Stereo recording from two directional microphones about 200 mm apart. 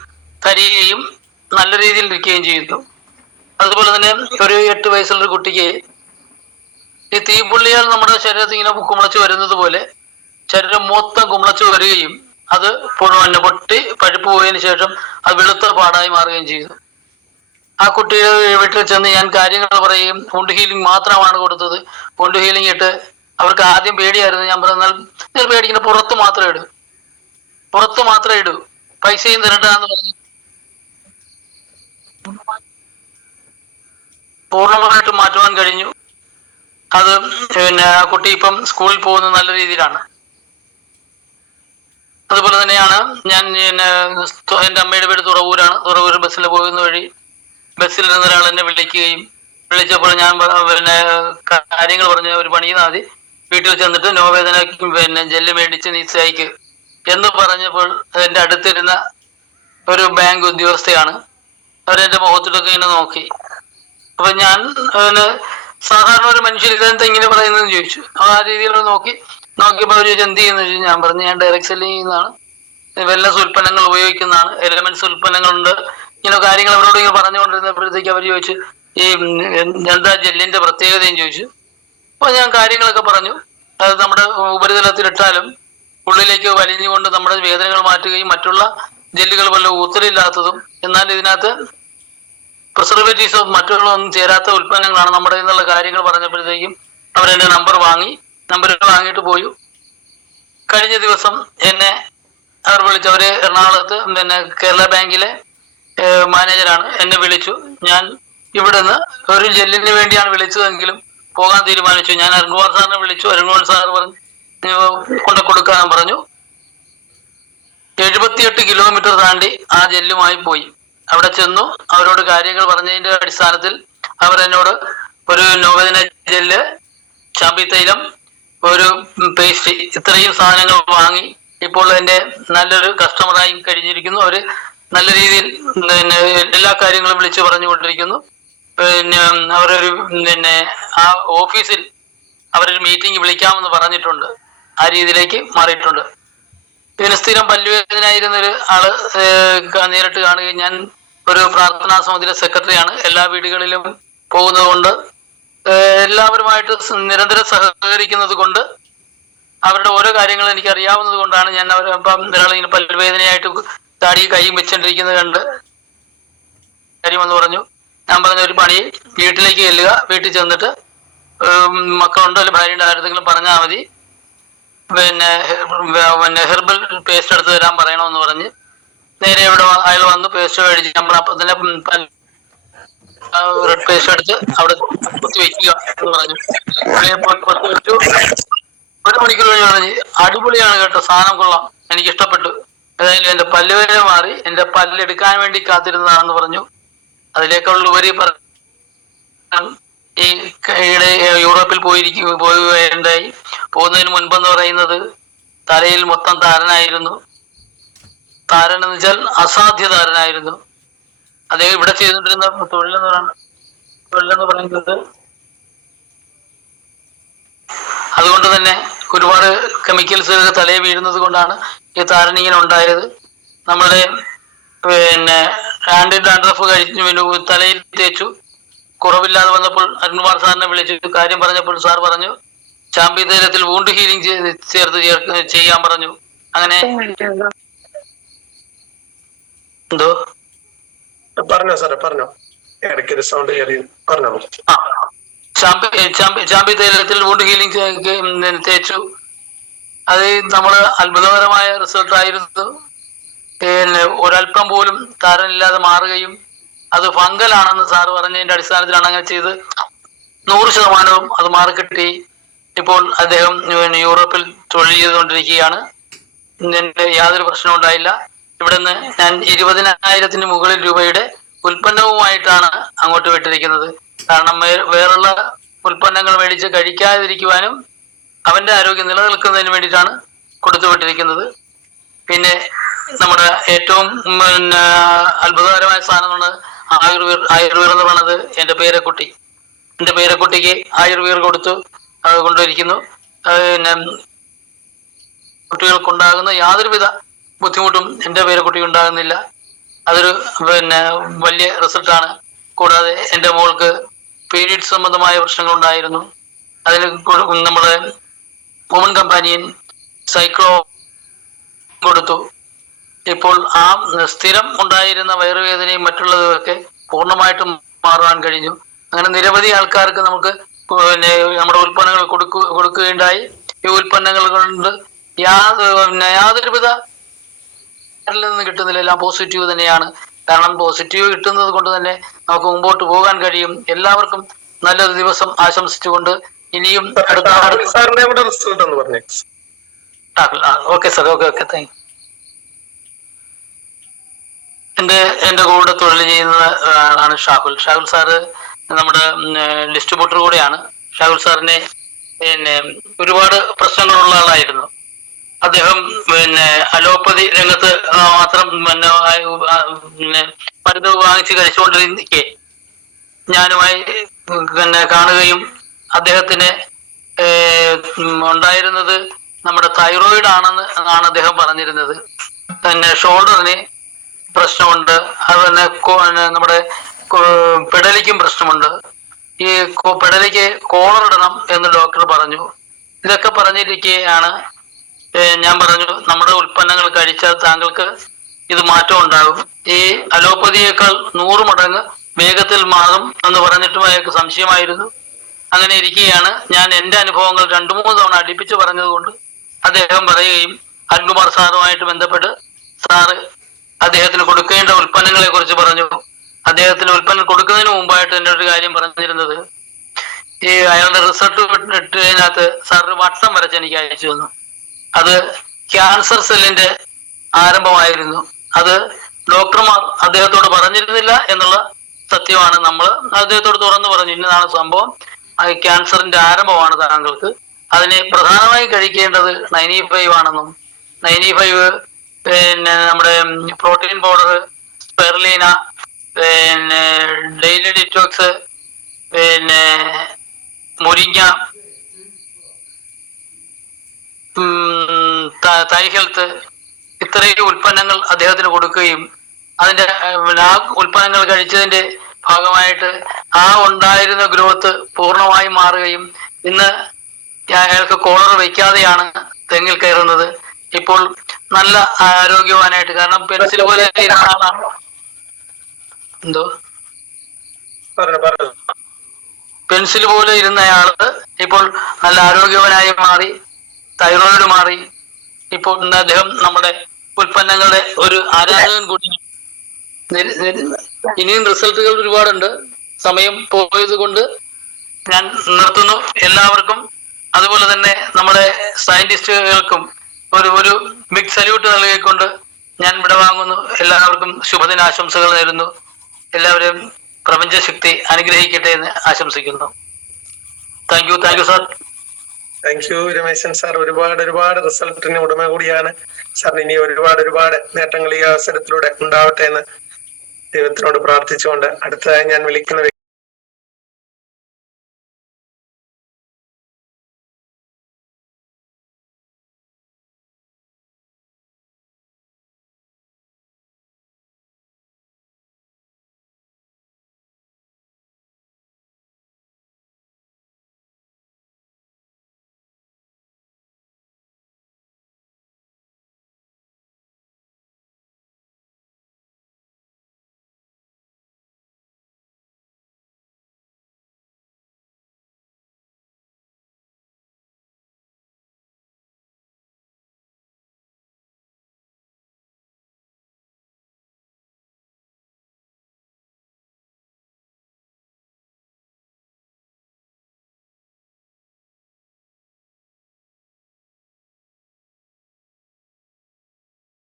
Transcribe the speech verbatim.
തരികയും നല്ല രീതിയിൽ ഇരിക്കുകയും ചെയ്യുന്നു. അതുപോലെ തന്നെ ഒരു എട്ട് വയസ്സുള്ള ഒരു കുട്ടിക്ക് ഈ തീപ്പൊള്ളിയാൽ നമ്മുടെ ശരീരത്തിൽ ഇങ്ങനെ കുമ്പളച്ച് വരുന്നത് പോലെ ശരീരം മൊത്തം കുമ്പളച്ച് വരികയും അത് പിന്നെ പൊട്ടി പഴുപ്പ് പോയതിനു ശേഷം അത് വെളുത്ത പാടായി മാറുകയും ചെയ്തു. ആ കുട്ടിയുടെ വീട്ടിൽ ചെന്ന് ഞാൻ കാര്യങ്ങൾ പറയുകയും വുണ്ട് ഹീലിംഗ് മാത്രമാണ് കൊടുത്തത്. വുണ്ട് ഹീലിംഗ് ഇട്ട് അവർക്ക് ആദ്യം പേടിയായിരുന്നു. ഞാൻ പറഞ്ഞാൽ നിങ്ങൾ പേടിക്കുന്ന പുറത്ത് മാത്രം ഇടൂ, പുറത്ത് മാത്രം ഇടൂ, പൈസയും തരണ്ടാന്ന് പറഞ്ഞു. പൂർണ്ണമായിട്ട് മാറ്റുവാൻ കഴിഞ്ഞു. അത് പിന്നെ ആ കുട്ടി ഇപ്പം സ്കൂളിൽ പോകുന്ന നല്ല രീതിയിലാണ്. അതുപോലെ തന്നെയാണ് ഞാൻ പിന്നെ എൻ്റെ അമ്മയുടെ വീട് തുറവൂരാണ്. തുറവൂർ ബസ്സിൽ പോകുന്ന വഴി ബസ്സിൽ നിന്ന് ഒരാൾ എന്നെ വിളിക്കുകയും വിളിച്ചപ്പോൾ ഞാൻ പിന്നെ കാര്യങ്ങൾ പറഞ്ഞ ഒരു പണിയുന്നാതി വീട്ടിൽ ചെന്നിട്ട് നോവേദന പിന്നെ ജെല്ല് മേടിച്ച് നീ സഹിക്ക് എന്ന് പറഞ്ഞപ്പോൾ എൻ്റെ അടുത്തിരുന്ന ഒരു ബാങ്ക് ഉദ്യോഗസ്ഥയാണ്. അവരെൻ്റെ മുഖത്തിലൊക്കെ ഇങ്ങനെ നോക്കി. അപ്പൊ ഞാൻ പിന്നെ സാധാരണ ഒരു മനുഷ്യൻ ഇതെന്താ ഇങ്ങനെ പറയുന്നതെന്ന് ചോദിച്ചു. ആ രീതിയിൽ നോക്കി നോക്കിയപ്പോൾ അവർ ചോദിച്ചു എന്ത് ചെയ്യുന്നു ചോദിച്ചു. ഞാൻ പറഞ്ഞു ഞാൻ ഡയറക്റ്റ് സെല്ലിങ് ചെയ്യുന്നതാണ്, വെല്ലസ് ഉൽപ്പന്നങ്ങൾ ഉപയോഗിക്കുന്നതാണ്, എലമെന്റ്സ് ഉൽപ്പന്നങ്ങളുണ്ട്, ഇങ്ങനെ കാര്യങ്ങൾ അവരോട് ഇങ്ങനെ പറഞ്ഞുകൊണ്ടിരുന്നപ്പോഴത്തേക്ക് അവർ ചോദിച്ചു ഈ എന്താ ജെല്ലിന്റെ പ്രത്യേകതയും ചോദിച്ചു. അപ്പൊ ഞാൻ കാര്യങ്ങളൊക്കെ പറഞ്ഞു. അത് നമ്മുടെ ഉപരിതലത്തിലിട്ടാലും ഉള്ളിലേക്ക് വലിഞ്ഞുകൊണ്ട് നമ്മുടെ വേദനകൾ മാറ്റുകയും മറ്റുള്ള ജെല്ലുകൾ വല്ല ഊത്തലില്ലാത്തതും എന്നാൽ ഇതിനകത്ത് പ്രിസർവേറ്റീവ്സോ മറ്റുള്ള ഒന്നും ചേരാത്ത ഉൽപ്പന്നങ്ങളാണ് നമ്മുടെ എന്നുള്ള കാര്യങ്ങൾ പറഞ്ഞപ്പോഴത്തേക്കും അവരെന്റെ നമ്പർ വാങ്ങി. നമ്പർ വാങ്ങിയിട്ട് പോയി. കഴിഞ്ഞ ദിവസം എന്നെ അവർ വിളിച്ചു. അവര് എറണാകുളത്ത് പിന്നെ കേരള ബാങ്കിലെ മാനേജറാണ്. എന്നെ വിളിച്ചു. ഞാൻ ഇവിടുന്ന് ഒരു ജെല്ലിന് വേണ്ടിയാണ് വിളിച്ചതെങ്കിലും പോകാൻ തീരുമാനിച്ചു. ഞാൻ അരുൺകുമാർ സാറിനെ വിളിച്ചു. അരുൺകുമാർ സാർ പറഞ്ഞു കൊണ്ടു കൊടുക്കാൻ പറഞ്ഞു. എഴുപത്തിയെട്ട് കിലോമീറ്റർ താണ്ടി ആ ജെല്ലുമായി പോയി. അവിടെ ചെന്നു. അവരോട് കാര്യങ്ങൾ പറഞ്ഞതിന്റെ അടിസ്ഥാനത്തിൽ അവർ എന്നോട് ഒരു നോവേദന ജെല്ല്, ചാമ്പി തൈലം, ഒരു പേസ്റ്റ്, ഇത്രയും സാധനങ്ങൾ വാങ്ങി ഇപ്പോൾ എൻ്റെ നല്ലൊരു കസ്റ്റമറായി കഴിഞ്ഞിരിക്കുന്നു. അവര് നല്ല രീതിയിൽ പിന്നെ എല്ലാ കാര്യങ്ങളും വിളിച്ചു പറഞ്ഞുകൊണ്ടിരിക്കുന്നു. പിന്നെ അവരൊരു പിന്നെ ആ ഓഫീസിൽ അവരൊരു മീറ്റിംഗ് വിളിക്കാമെന്ന് പറഞ്ഞിട്ടുണ്ട്. ആ രീതിയിലേക്ക് മാറിയിട്ടുണ്ട്. ഇതിന് സ്ഥിരം പല്ലുവേദനായിരുന്നൊരു ആള് നേരിട്ട് കാണുകയും ഞാൻ ഒരു പ്രാർത്ഥനാ സമിതിയിലെ സെക്രട്ടറിയാണ്. എല്ലാ വീടുകളിലും പോകുന്നത് കൊണ്ട് എല്ലാവരുമായിട്ട് നിരന്തരം സഹകരിക്കുന്നത് കൊണ്ട് അവരുടെ ഓരോ കാര്യങ്ങളും എനിക്ക് അറിയാവുന്നത് കൊണ്ടാണ് ഞാൻ അവർ ഇപ്പം ഒരാളിങ്ങനെ പല്ലുവേദനയായിട്ട് താടി കൈയും വെച്ചോണ്ടിരിക്കുന്നത് കണ്ട് കാര്യമെന്ന് പറഞ്ഞു. ഞാൻ പറഞ്ഞ ഒരു പണി, വീട്ടിലേക്ക് ചെല്ലുക, വീട്ടിൽ ചെന്നിട്ട് മക്കളുണ്ടോ അല്ലെങ്കിൽ ഭാര്യയുടെ ആരെങ്കിലും പറഞ്ഞാൽ മതി, പിന്നെ പിന്നെ ഹെർബൽ പേസ്റ്റ് എടുത്ത് തരാൻ പറയണമെന്ന് പറഞ്ഞ് നേരെ ഇവിടെ അയാൾ വന്ന് പേസ്റ്റ് മേടിച്ച് നമ്മൾ അപ്പം തന്നെ റെഡ് പേസ്റ്റ് എടുത്ത് അവിടെ കുത്തി വെക്കുക എന്ന് പറഞ്ഞു. കുത്തി വെച്ചു. ഒരു മണിക്കൂർ കഴിഞ്ഞ് പറഞ്ഞ് അടിപൊളിയാണ് കേട്ടോ, സാധനം കൊള്ളാം, എനിക്ക് ഇഷ്ടപ്പെട്ടു, ഏതായാലും എന്റെ പല്ലുവേദന മാറി, എന്റെ പല്ലെടുക്കാൻ വേണ്ടി കാത്തിരുന്നതാണെന്ന് പറഞ്ഞു. അതിലേക്കുള്ള ഉപരി പറ ഈ ഈയിടെ യൂറോപ്പിൽ പോയിരിക്കും പോവുകയുണ്ടായി. പോകുന്നതിന് മുൻപെന്ന് പറയുന്നത് തലയിൽ മൊത്തം താരനായിരുന്നു. താരൻ എന്ന് വെച്ചാൽ അസാധ്യ താരനായിരുന്നു. അദ്ദേഹം ഇവിടെ ചെയ്തിട്ടിരുന്ന തൊഴിലെന്ന് പറയുന്നത് തൊഴിലെന്ന് പറയുന്നത് അതുകൊണ്ട് തന്നെ ഒരുപാട് കെമിക്കൽസ് തലയിൽ വീഴുന്നത് കൊണ്ടാണ് ഈ താരൻ ഇങ്ങനെ ഉണ്ടായത്. നമ്മുടെ പിന്നെ ആന്റി ഡാൻഡ്രഫ് കഴിച്ചു പിന്നെ തലയിൽ തേച്ചു, കുറവില്ലാതെ വന്നപ്പോൾ അരുൺകുമാർ സാറിനെ വിളിച്ചു. കാര്യം പറഞ്ഞപ്പോൾ സാർ പറഞ്ഞു ചാമ്പി തൈലത്തിൽ വൂണ്ട് ഹീലിംഗ് ചേർത്ത് ചേർക്ക് ചെയ്യാൻ പറഞ്ഞു. അങ്ങനെ എന്തോ പറഞ്ഞോ സാറേ പറഞ്ഞോ ഇടയ്ക്കൊരു സൗണ്ട് പറഞ്ഞോ. ആ ചാമ്പി ചാമ്പി ചാമ്പി തൈലത്തിൽ വൂണ്ട് ഹീലിംഗ് തേച്ചു. അത് നമ്മള് അത്ഭുതകരമായ റിസൾട്ട് ആയിരുന്നു. പിന്നെ ഒരൽപ്പം പോലും താരനില്ലാതെ മാറുകയും അത് ഫംഗലാണെന്ന് സാറ് പറഞ്ഞതിന്റെ അടിസ്ഥാനത്തിലാണ് അങ്ങനെ ചെയ്ത് നൂറ് ശതമാനവും അത് മാറിക്കിട്ടി. ഇപ്പോൾ അദ്ദേഹം യൂറോപ്പിൽ തൊഴിൽ ചെയ്തുകൊണ്ടിരിക്കുകയാണ്. ഇതിന്റെ യാതൊരു പ്രശ്നവും ഉണ്ടായില്ല. ഇവിടെ നിന്ന് ഞാൻ ഇരുപതിനായിരത്തിന് മുകളിൽ രൂപയുടെ ഉൽപ്പന്നവുമായിട്ടാണ് അങ്ങോട്ട് വിട്ടിരിക്കുന്നത്. കാരണം വേറുള്ള ഉൽപ്പന്നങ്ങൾ മേടിച്ച് കഴിക്കാതിരിക്കുവാനും അവന്റെ ആരോഗ്യം നിലനിൽക്കുന്നതിന് വേണ്ടിയിട്ടാണ് കൊടുത്തുവിട്ടിരിക്കുന്നത്. പിന്നെ നമ്മുടെ ഏറ്റവും പിന്നെ അത്ഭുതകരമായ സാധനമാണ് ആയുർവേർ ആയുർവേർ എന്ന് പറയുന്നത്. എൻ്റെ പേരക്കുട്ടി എൻ്റെ പേരക്കുട്ടിക്ക് ആയുർവേർ കൊടുത്തു കൊണ്ടിരിക്കുന്നു. പിന്നെ കുട്ടികൾക്കുണ്ടാകുന്ന യാതൊരുവിധ ബുദ്ധിമുട്ടും എൻ്റെ പേരക്കുട്ടി ഉണ്ടാകുന്നില്ല. അതൊരു പിന്നെ വലിയ റിസൾട്ടാണ്. കൂടാതെ എൻ്റെ മോൾക്ക് പീരിയഡ്സ് സംബന്ധമായ പ്രശ്നങ്ങൾ ഉണ്ടായിരുന്നു. അതിന് നമ്മുടെ വുമൺ കമ്പാനിയൻ സൈക്ലോ കൊടുത്തു. ഇപ്പോൾ ആ സ്ഥിരം ഉണ്ടായിരുന്ന വയറുവേദനയും മറ്റുള്ളതൊക്കെ പൂർണ്ണമായിട്ടും മാറുവാൻ കഴിഞ്ഞു. അങ്ങനെ നിരവധി ആൾക്കാർക്ക് നമുക്ക് പിന്നെ നമ്മുടെ ഉൽപ്പന്നങ്ങൾ കൊടുക്കു കൊടുക്കുകയുണ്ടായി. ഈ ഉൽപ്പന്നങ്ങൾ കൊണ്ട് യാതൊരു യാതൊരുവിധ നിന്ന് കിട്ടുന്നില്ല, എല്ലാം പോസിറ്റീവ് തന്നെയാണ്. കാരണം പോസിറ്റീവ് കിട്ടുന്നത് കൊണ്ട് തന്നെ നമുക്ക് മുമ്പോട്ട് പോകാൻ കഴിയും. എല്ലാവർക്കും നല്ലൊരു ദിവസം ആശംസിച്ചുകൊണ്ട് ഇനിയും okay sir okay okay thank you. എൻ്റെ എൻ്റെ കൂടെ തൊഴിൽ ചെയ്യുന്നത് ആണ് ഷാഹുൽ. ഷാഹുൽ സാറ് നമ്മുടെ ഡിസ്ട്രിബ്യൂട്ടർ കൂടെയാണ്. ഷാഹുൽ സാറിനെ പിന്നെ ഒരുപാട് പ്രശ്നങ്ങളുള്ള ആളായിരുന്നു. അദ്ദേഹം പിന്നെ അലോപ്പതി രംഗത്ത് മാത്രം പിന്നെ മരുന്ന് വാങ്ങിച്ച് കഴിച്ചുകൊണ്ടിരിക്കെ ഞാനുമായി പിന്നെ കാണുകയും അദ്ദേഹത്തിന് ഉണ്ടായിരുന്നത് നമ്മുടെ തൈറോയിഡ് ആണെന്ന് ആണ് അദ്ദേഹം പറഞ്ഞിരുന്നത്. പിന്നെ ഷോൾഡറിന് പ്രശ്നമുണ്ട്, അതുപോലെ നമ്മുടെ പെടലിക്കും പ്രശ്നമുണ്ട്. ഈ പെടലിക്ക് കോളർ ഇടണം എന്ന് ഡോക്ടർ പറഞ്ഞു. ഇതൊക്കെ പറഞ്ഞിരിക്കെയാണ് ഞാൻ പറഞ്ഞു നമ്മുടെ ഉൽപ്പന്നങ്ങൾ കഴിച്ചാൽ താങ്കൾക്ക് ഇത് മാറ്റം ഉണ്ടാകും, ഈ അലോപ്പതിയേക്കാൾ നൂറ് മടങ്ങ് വേഗത്തിൽ മാറും എന്ന് പറഞ്ഞിട്ടും അയാൾക്ക് സംശയമായിരുന്നു. അങ്ങനെ ഇരിക്കുകയാണ് ഞാൻ എൻ്റെ അനുഭവങ്ങൾ രണ്ടു മൂന്ന് തവണ അടുപ്പിച്ച് പറഞ്ഞതുകൊണ്ട് അദ്ദേഹം പറയുകയും അരുൺകുമാർ സാറുമായിട്ട് ബന്ധപ്പെട്ട് സാറ് അദ്ദേഹത്തിന് കൊടുക്കേണ്ട ഉൽപ്പന്നങ്ങളെ കുറിച്ച് പറഞ്ഞു. അദ്ദേഹത്തിന് ഉൽപ്പന്നം കൊടുക്കുന്നതിന് മുമ്പായിട്ട് എൻ്റെ ഒരു കാര്യം പറഞ്ഞിരുന്നത്, ഈ അയാളുടെ റിസൾട്ട് ഇട്ടതിനകത്ത് സാറിന് വട്ടം വരച്ച് എനിക്ക് അയച്ചു തന്നു. അത് ക്യാൻസർ സെല്ലിന്റെ ആരംഭമായിരുന്നു. അത് ഡോക്ടർമാർ അദ്ദേഹത്തോട് പറഞ്ഞിരുന്നില്ല എന്നുള്ള സത്യമാണ്. നമ്മൾ അദ്ദേഹത്തോട് തുറന്നു പറഞ്ഞു, ഇന്നതാണ് സംഭവം, ക്യാൻസറിന്റെ ആരംഭമാണ് താങ്കൾക്ക്, അതിനെ പ്രധാനമായി കഴിക്കേണ്ടത് നയൻറ്റി ഫൈവ് ആണെന്നും നയൻറ്റി ഫൈവ് പിന്നെ നമ്മുടെ പ്രോട്ടീൻ പൗഡർ, സ്പെർലീന, പിന്നെ ഡെയിലി ഡിറ്റോക്സ്, പിന്നെ മുരിങ്ങ, തൈ ഹെൽത്ത്, ഇത്രയും ഉൽപ്പന്നങ്ങൾ അദ്ദേഹത്തിന് കൊടുക്കുകയും അതിന്റെ ആ ഉൽപ്പന്നങ്ങൾ കഴിച്ചതിന്റെ ഭാഗമായിട്ട് ആ ഉണ്ടായിരുന്ന ഗ്രോത്ത് പൂർണ്ണമായും മാറുകയും ഇന്ന് അയാൾക്ക് കോളർ വയ്ക്കാതെയാണ് തെങ്ങിൽ കയറുന്നത്. ഇപ്പോൾ നല്ല ആരോഗ്യവാനായിട്ട്, കാരണം പെൻസിൽ പോലെ ആളാണ്. എന്തോ പെൻസിൽ പോലെ ഇരുന്നയാള് ഇപ്പോൾ നല്ല ആരോഗ്യവാനായി മാറി, തൈറോയിഡ് മാറി. ഇപ്പോൾ ഇന്ന് അദ്ദേഹം നമ്മുടെ ഉൽപ്പന്നങ്ങളുടെ ഒരു ആരാധകൻ കൂടി. ഇനിയും റിസൾട്ടുകൾ ഒരുപാടുണ്ട്. സമയം പോയത് കൊണ്ട് ഞാൻ നിർത്തുന്നു. എല്ലാവർക്കും അതുപോലെ തന്നെ നമ്മുടെ സയന്റിസ്റ്റുകൾക്കും ഒരു ഒരു ബിഗ് സല്യൂട്ട് നൽകിക്കൊണ്ട് ഞാൻ ഇവിടെ വാങ്ങുന്നു. എല്ലാവർക്കും ശുഭദിനാശംസകൾ നേരുന്നു. എല്ലാവരും പ്രപഞ്ചശക്തി അനുഗ്രഹിക്കട്ടെ എന്ന് ആശംസിക്കുന്നു. Thank you thank you sir. Thank you Rameshan sir. ഒരുപാട് ഒരുപാട് റിസൾട്ടിന് ഉടമ കൂടിയാണ് സാറിന്. ഇനി ഒരുപാട് ഒരുപാട് നേട്ടങ്ങൾ ഈ അവസരത്തിലൂടെ ഉണ്ടാവട്ടെ എന്ന് ദൈവത്തിനോട് പ്രാർത്ഥിച്ചുകൊണ്ട് അടുത്തതായി ഞാൻ വിളിക്കുന്ന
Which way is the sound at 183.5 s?
55° right (ahead or behind).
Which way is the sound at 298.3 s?
55° right (ahead or behind).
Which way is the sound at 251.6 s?
Centre (ahead or behind).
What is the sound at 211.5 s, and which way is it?
Speech, 55° right (ahead or behind).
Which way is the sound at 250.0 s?
55° right (ahead or behind).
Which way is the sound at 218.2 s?
55° right (ahead or behind).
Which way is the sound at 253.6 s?
55° right (ahead or behind).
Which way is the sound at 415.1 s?
55° right (ahead or behind).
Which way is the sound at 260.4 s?
55° right (ahead or behind).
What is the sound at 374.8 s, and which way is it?
A man's voice, 50° right (ahead or behind).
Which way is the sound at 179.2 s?
55° right (ahead or behind).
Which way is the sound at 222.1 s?
55° right (ahead or behind).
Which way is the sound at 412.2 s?
55° right (ahead or behind).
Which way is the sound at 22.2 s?
50° right (ahead or behind).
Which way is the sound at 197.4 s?
55° right (ahead or behind).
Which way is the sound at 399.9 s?
55° right (ahead or behind).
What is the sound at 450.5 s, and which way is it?
A man's voice, 50° right (ahead or behind).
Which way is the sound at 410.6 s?
55° right (ahead or behind).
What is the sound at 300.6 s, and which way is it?
Music, 55° right (ahead or behind).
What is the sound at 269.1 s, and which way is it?
Speech, 55° right (ahead or behind).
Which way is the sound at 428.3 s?
55° right (ahead or behind).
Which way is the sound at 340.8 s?
55° right (ahead or behind).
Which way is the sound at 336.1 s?
50° right (ahead or behind).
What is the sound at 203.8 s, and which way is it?
Speech, 55° right (ahead or behind).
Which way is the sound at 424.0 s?
Centre (ahead or behind).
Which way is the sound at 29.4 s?
Centre (ahead or behind).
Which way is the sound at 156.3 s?
Centre (ahead or behind).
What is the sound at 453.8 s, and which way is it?
A man's voice, 50° right (ahead or behind).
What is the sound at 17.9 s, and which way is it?
A man's voice, 55° right (ahead or behind).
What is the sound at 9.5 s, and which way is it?
Speech, 55° right (ahead or behind).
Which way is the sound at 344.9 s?
55° right (ahead or behind).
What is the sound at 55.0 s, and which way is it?
A man's voice, 55° right (ahead or behind).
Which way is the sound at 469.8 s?
55° right (ahead or behind).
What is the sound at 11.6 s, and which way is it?
A man's voice, 55° right (ahead or behind).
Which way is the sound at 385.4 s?
50° right (ahead or behind).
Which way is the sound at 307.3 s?
50° right (ahead or behind).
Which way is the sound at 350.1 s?
55° right (ahead or behind).